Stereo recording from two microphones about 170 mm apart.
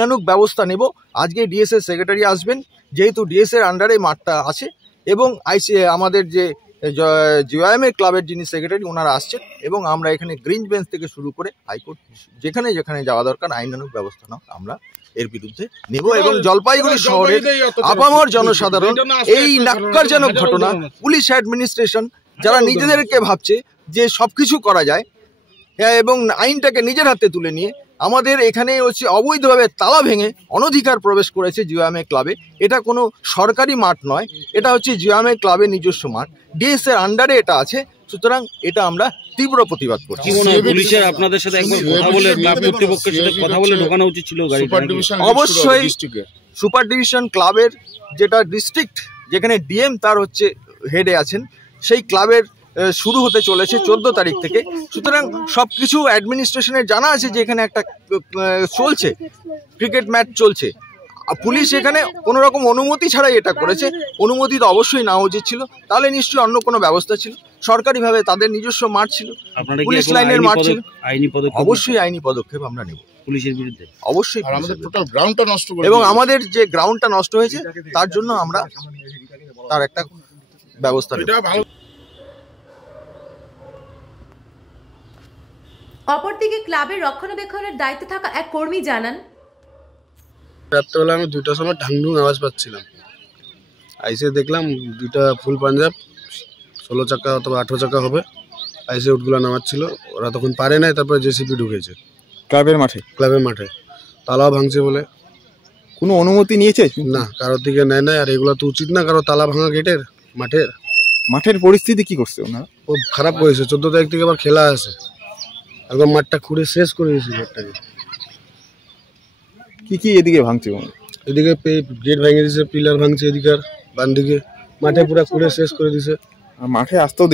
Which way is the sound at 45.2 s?
20° left (ahead or behind).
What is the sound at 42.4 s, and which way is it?
Speech, 90° left.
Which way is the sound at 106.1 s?
15° left (ahead or behind).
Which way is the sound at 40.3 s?
90° left.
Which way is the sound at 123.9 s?
20° left (ahead or behind).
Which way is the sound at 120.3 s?
5° left (ahead or behind).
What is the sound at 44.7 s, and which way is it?
Speech, 45° left (ahead or behind).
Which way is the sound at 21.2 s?
20° left (ahead or behind).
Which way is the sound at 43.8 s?
75° left (ahead or behind).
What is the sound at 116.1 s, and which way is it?
Speech, 15° left (ahead or behind).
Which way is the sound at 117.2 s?
75° left (ahead or behind).